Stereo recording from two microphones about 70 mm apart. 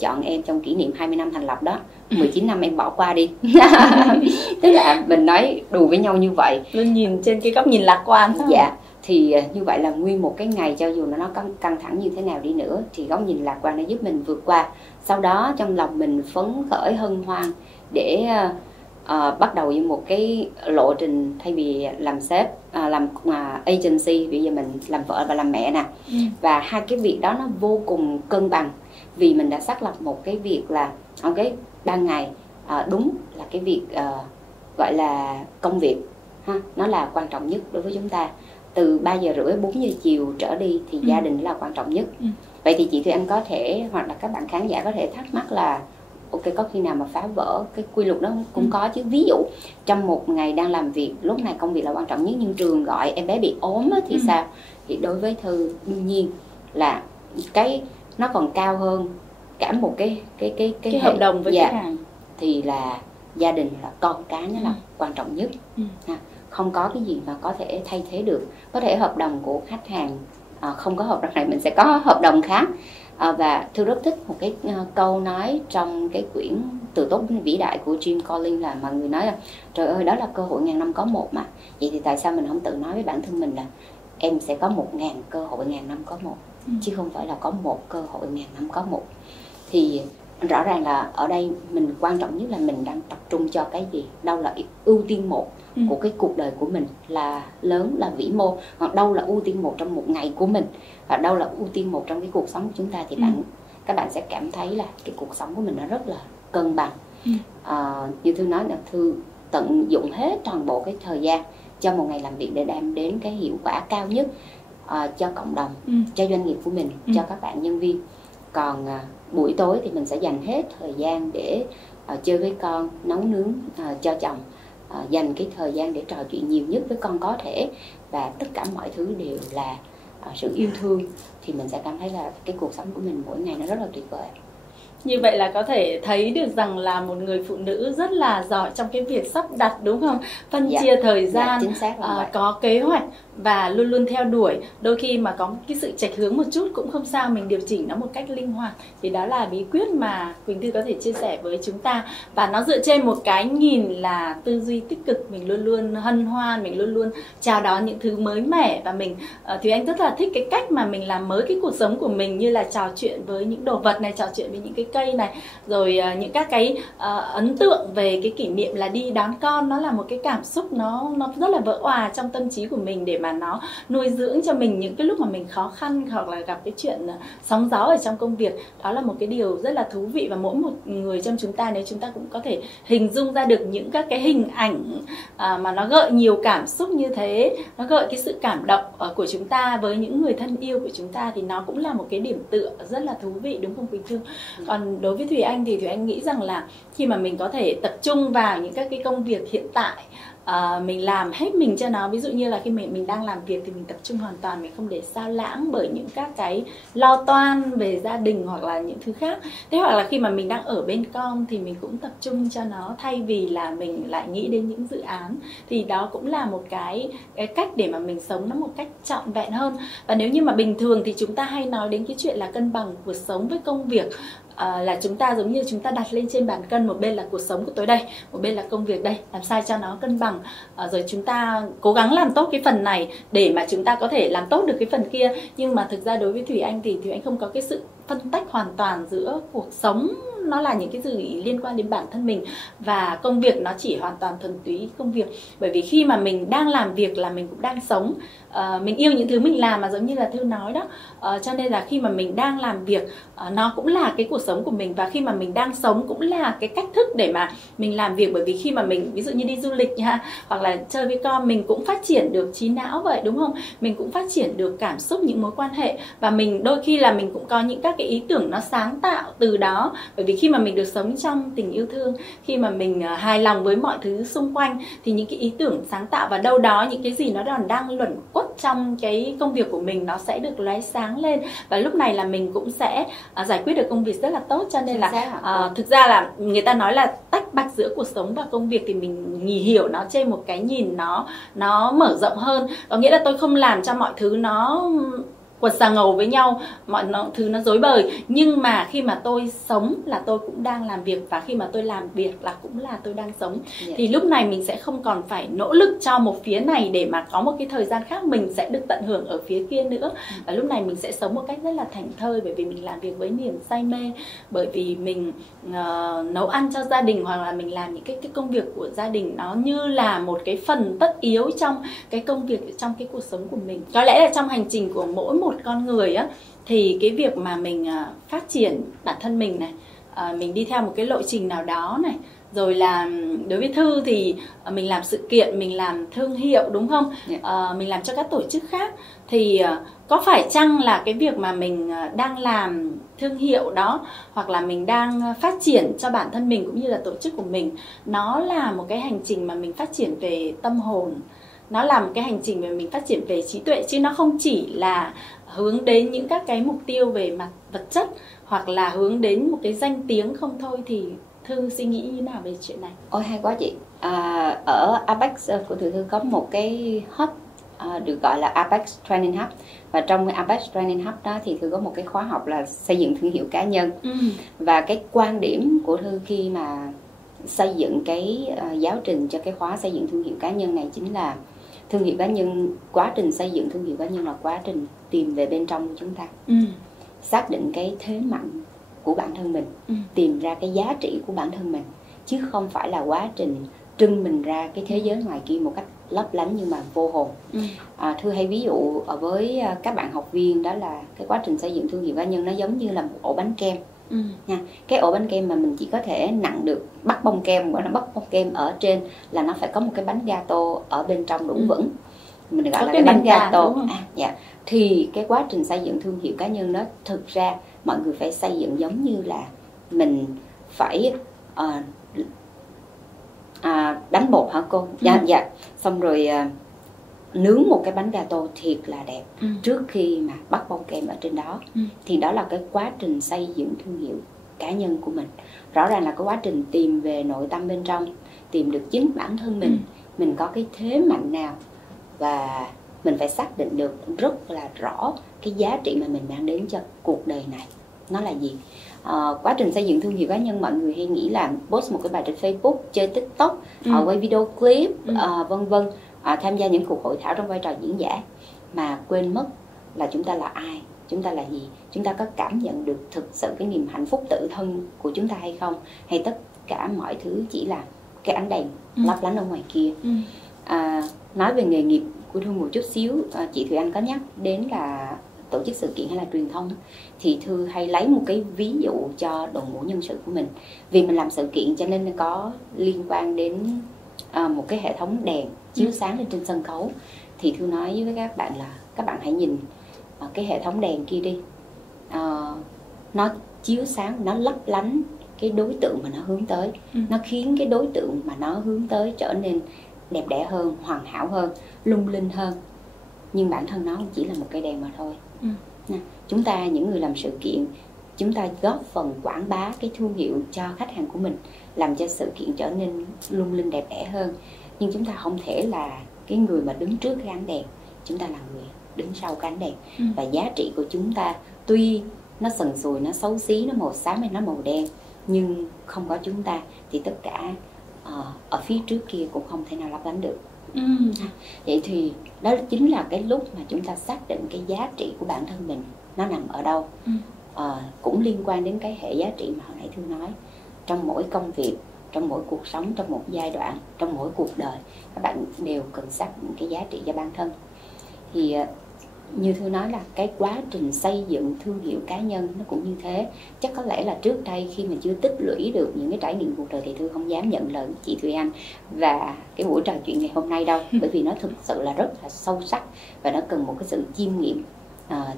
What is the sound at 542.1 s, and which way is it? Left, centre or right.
A woman's voice, centre.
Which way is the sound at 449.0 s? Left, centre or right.
Centre.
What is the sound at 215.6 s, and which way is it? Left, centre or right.
A woman's voice, centre.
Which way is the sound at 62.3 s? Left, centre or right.
Centre.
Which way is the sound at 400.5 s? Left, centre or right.
Centre.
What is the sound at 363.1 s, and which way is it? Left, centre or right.
A woman's voice, centre.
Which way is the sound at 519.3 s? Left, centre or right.
Centre.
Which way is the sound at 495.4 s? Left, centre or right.
Centre.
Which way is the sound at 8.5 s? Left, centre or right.
Centre.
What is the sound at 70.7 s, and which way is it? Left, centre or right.
A woman's voice, centre.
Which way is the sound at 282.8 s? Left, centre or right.
Centre.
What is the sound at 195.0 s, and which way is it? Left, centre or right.
A woman's voice, centre.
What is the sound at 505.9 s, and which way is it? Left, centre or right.
A woman's voice, centre.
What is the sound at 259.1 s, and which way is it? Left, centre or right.
A woman's voice, centre.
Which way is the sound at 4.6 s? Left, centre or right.
Centre.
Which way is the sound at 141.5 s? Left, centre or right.
Centre.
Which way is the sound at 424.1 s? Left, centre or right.
Centre.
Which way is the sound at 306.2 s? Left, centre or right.
Centre.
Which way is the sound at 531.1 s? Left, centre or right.
Centre.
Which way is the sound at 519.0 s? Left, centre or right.
Centre.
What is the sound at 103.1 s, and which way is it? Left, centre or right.
A woman's voice, centre.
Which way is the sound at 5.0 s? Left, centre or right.
Centre.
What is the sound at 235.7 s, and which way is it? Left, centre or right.
A woman's voice, centre.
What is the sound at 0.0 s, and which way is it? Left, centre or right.
A woman's voice, centre.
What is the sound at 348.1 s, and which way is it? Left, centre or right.
A woman's voice, centre.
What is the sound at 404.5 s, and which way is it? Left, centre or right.
A woman's voice, centre.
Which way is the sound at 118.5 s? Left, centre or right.
Centre.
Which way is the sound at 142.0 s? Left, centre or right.
Centre.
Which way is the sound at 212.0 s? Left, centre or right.
Centre.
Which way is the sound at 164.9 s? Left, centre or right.
Centre.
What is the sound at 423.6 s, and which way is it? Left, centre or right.
A woman's voice, centre.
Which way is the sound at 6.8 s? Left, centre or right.
Centre.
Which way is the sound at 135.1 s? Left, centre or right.
Centre.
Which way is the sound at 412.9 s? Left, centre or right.
Centre.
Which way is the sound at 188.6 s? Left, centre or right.
Centre.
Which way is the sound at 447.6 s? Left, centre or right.
Centre.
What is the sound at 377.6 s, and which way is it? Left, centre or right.
A woman's voice, centre.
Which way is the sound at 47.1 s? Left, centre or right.
Centre.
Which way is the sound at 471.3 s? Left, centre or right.
Centre.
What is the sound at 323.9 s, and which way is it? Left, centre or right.
A woman's voice, centre.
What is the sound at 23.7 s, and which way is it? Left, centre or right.
A woman's voice, centre.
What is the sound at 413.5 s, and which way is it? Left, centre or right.
A woman's voice, centre.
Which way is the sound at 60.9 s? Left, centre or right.
Centre.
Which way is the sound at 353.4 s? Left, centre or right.
Centre.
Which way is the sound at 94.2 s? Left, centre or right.
Centre.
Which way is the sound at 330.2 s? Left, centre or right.
Centre.